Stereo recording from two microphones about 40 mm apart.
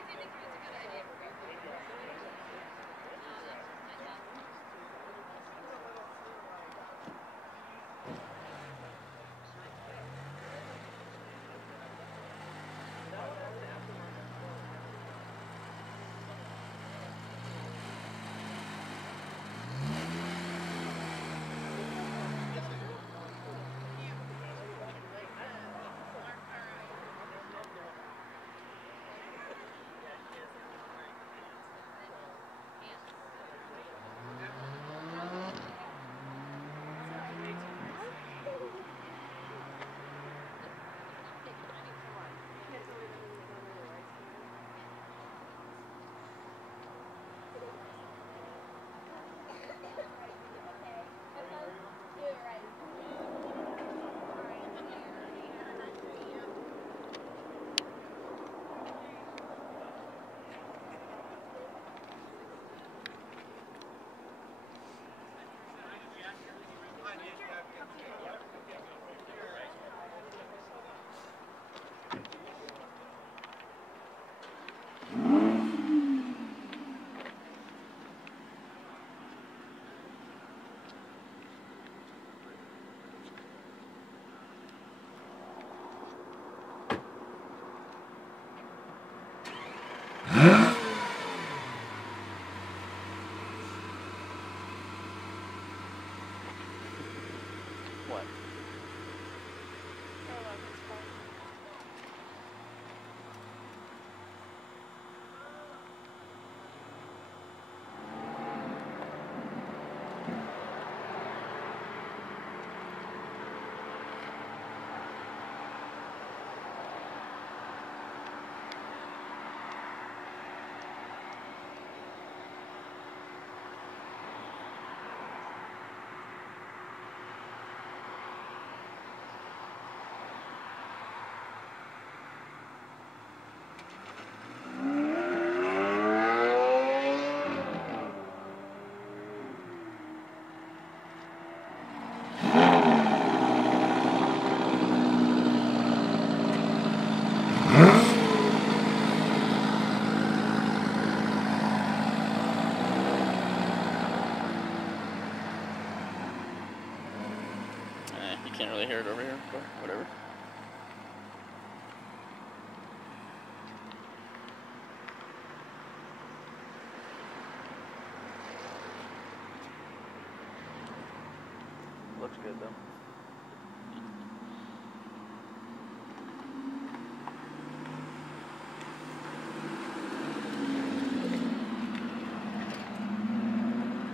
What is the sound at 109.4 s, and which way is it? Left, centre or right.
Vehicle, centre.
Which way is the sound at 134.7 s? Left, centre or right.
Centre.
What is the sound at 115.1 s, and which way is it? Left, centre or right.
Vehicle, left.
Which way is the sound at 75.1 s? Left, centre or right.
Centre.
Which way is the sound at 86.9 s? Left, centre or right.
Centre.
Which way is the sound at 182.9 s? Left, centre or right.
Centre.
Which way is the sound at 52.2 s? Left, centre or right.
Centre.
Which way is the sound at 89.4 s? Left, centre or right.
Centre.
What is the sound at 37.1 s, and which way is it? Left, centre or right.
Vehicle, right.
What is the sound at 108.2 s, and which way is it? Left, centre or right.
Vehicle, centre.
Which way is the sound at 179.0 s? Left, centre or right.
Centre.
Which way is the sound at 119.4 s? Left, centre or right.
Left.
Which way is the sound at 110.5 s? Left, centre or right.
Left.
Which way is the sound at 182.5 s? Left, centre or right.
Left.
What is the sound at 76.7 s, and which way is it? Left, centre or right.
Printer, centre.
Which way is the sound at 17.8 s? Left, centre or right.
Centre.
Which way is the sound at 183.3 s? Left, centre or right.
Left.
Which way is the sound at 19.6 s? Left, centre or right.
Centre.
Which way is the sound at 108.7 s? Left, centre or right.
Left.